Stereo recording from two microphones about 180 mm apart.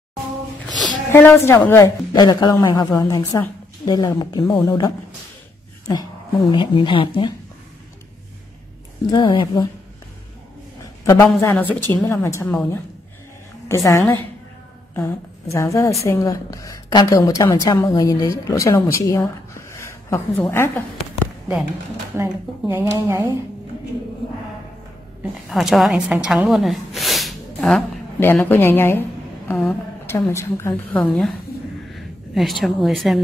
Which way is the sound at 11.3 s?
15° left (ahead or behind).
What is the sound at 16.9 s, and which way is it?
A woman's voice, 20° left (ahead or behind).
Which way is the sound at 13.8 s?
20° left (ahead or behind).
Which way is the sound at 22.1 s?
15° right (ahead or behind).